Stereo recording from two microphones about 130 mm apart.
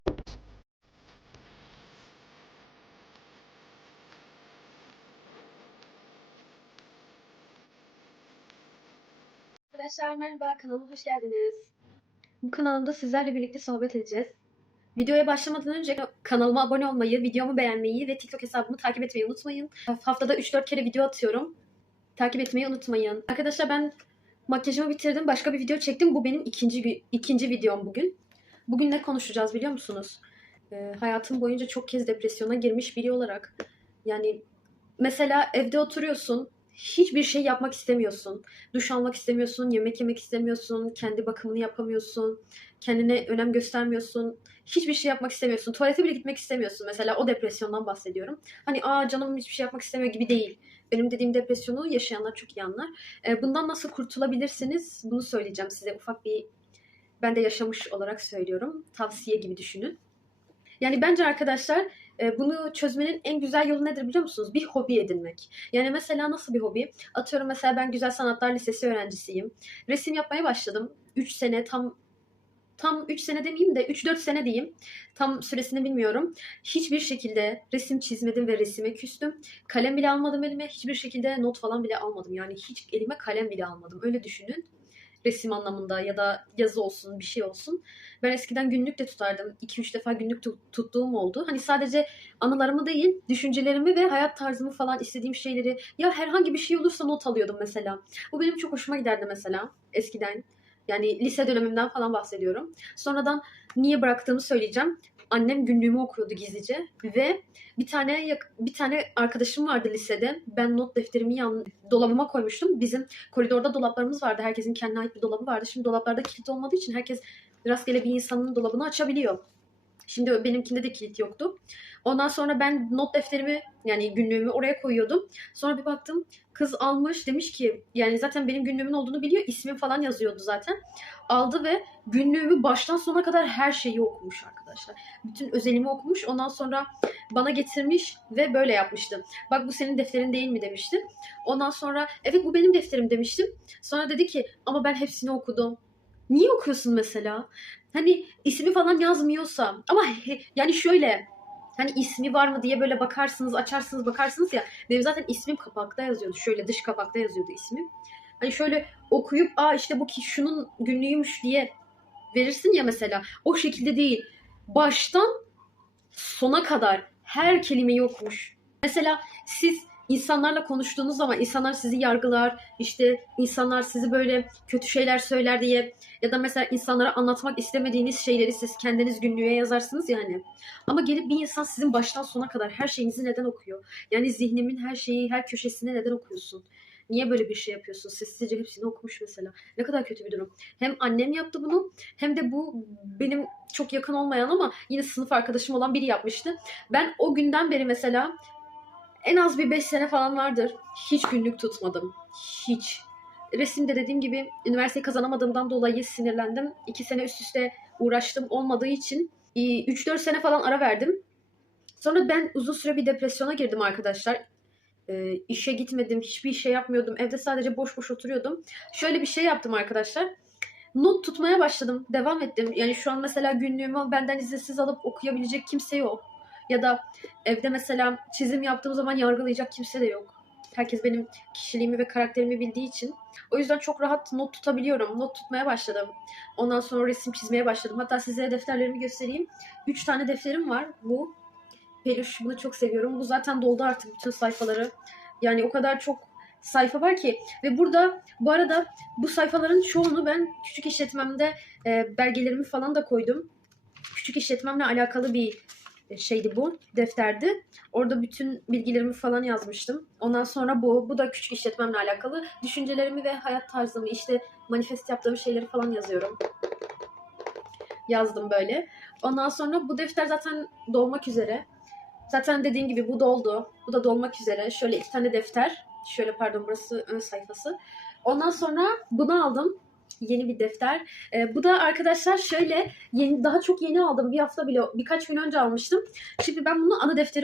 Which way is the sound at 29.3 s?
5° right (ahead or behind).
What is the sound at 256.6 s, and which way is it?
A woman's voice, 5° right (ahead or behind).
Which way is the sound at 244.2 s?
Centre (ahead or behind).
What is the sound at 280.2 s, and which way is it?
A woman's voice, 15° right (ahead or behind).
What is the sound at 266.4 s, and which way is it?
Hands, centre (ahead or behind).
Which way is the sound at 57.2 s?
10° right (ahead or behind).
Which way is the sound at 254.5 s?
5° right (ahead or behind).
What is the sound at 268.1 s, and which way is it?
A woman's voice, 5° right (ahead or behind).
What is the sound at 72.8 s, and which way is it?
A woman's voice, 5° right (ahead or behind).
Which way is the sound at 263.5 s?
15° right (ahead or behind).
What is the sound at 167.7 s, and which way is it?
A woman's voice, 10° right (ahead or behind).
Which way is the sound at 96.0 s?
5° right (ahead or behind).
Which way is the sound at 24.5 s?
5° right (ahead or behind).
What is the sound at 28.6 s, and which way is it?
A woman's voice, 30° right (ahead or behind).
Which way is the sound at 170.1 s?
5° right (ahead or behind).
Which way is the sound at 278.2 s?
25° right (ahead or behind).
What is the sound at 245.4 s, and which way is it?
Speech, 15° right (ahead or behind).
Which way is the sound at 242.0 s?
20° right (ahead or behind).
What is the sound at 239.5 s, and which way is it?
A woman's voice, 10° right (ahead or behind).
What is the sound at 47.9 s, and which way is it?
A woman's voice, 10° right (ahead or behind).